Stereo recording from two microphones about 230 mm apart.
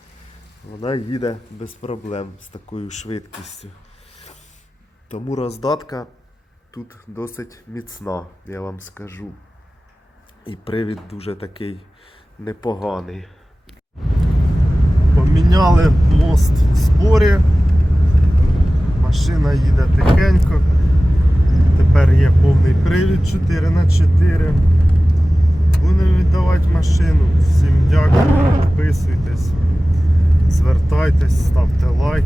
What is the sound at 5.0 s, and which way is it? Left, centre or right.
Speech, left.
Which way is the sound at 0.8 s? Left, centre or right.
Left.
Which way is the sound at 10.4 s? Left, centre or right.
Left.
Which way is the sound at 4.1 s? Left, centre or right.
Left.